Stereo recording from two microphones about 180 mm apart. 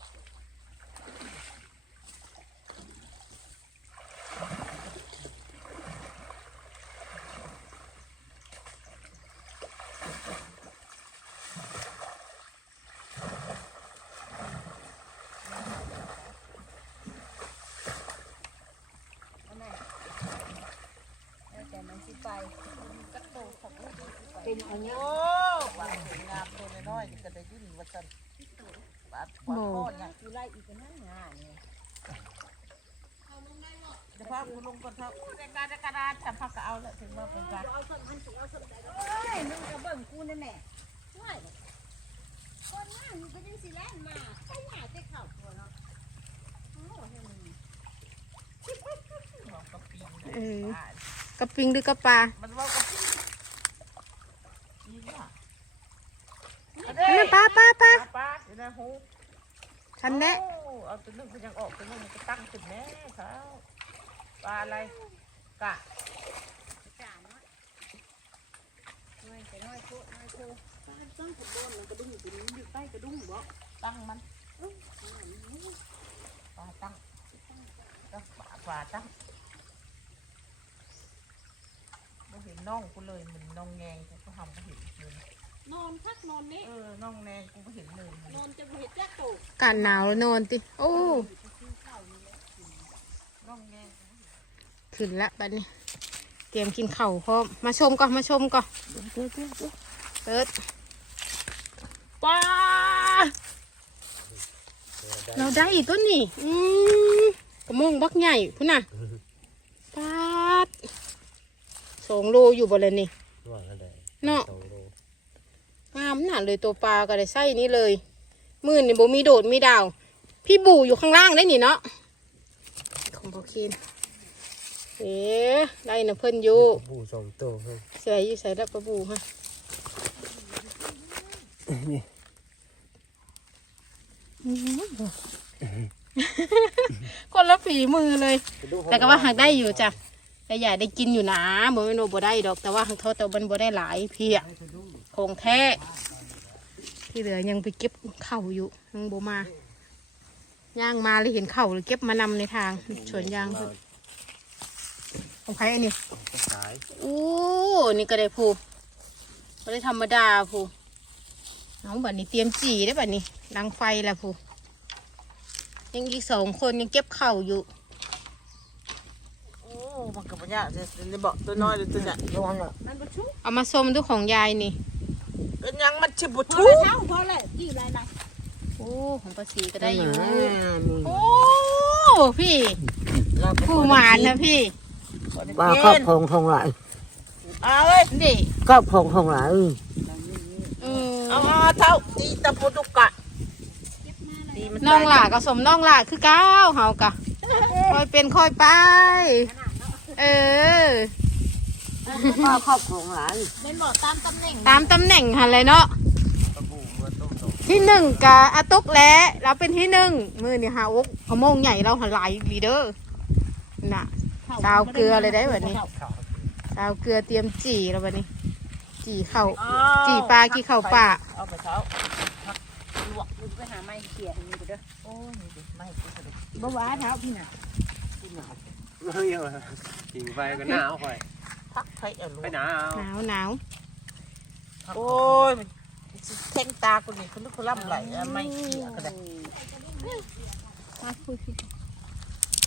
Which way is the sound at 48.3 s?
Centre (ahead or behind).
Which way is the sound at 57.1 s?
10° left (ahead or behind).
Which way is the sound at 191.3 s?
35° left (ahead or behind).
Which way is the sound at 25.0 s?
5° left (ahead or behind).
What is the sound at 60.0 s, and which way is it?
Speech, 15° left (ahead or behind).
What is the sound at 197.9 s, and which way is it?
Speech, 10° left (ahead or behind).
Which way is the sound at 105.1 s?
Centre (ahead or behind).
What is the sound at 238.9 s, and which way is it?
Speech, 20° left (ahead or behind).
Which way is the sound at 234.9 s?
Centre (ahead or behind).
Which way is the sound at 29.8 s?
Centre (ahead or behind).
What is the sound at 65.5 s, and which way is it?
Splash, centre (ahead or behind).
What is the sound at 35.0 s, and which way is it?
Speech, centre (ahead or behind).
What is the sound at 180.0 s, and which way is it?
Speech, 45° right (ahead or behind).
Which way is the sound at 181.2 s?
5° left (ahead or behind).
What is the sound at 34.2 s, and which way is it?
Speech, 15° right (ahead or behind).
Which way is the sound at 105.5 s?
15° left (ahead or behind).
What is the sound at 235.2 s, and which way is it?
Speech, 20° left (ahead or behind).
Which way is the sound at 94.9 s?
15° left (ahead or behind).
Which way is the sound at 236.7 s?
20° left (ahead or behind).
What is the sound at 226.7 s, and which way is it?
Speech, 35° left (ahead or behind).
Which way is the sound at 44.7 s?
30° left (ahead or behind).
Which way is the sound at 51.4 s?
10° left (ahead or behind).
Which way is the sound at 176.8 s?
60° left (ahead or behind).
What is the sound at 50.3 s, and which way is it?
Speech, 10° left (ahead or behind).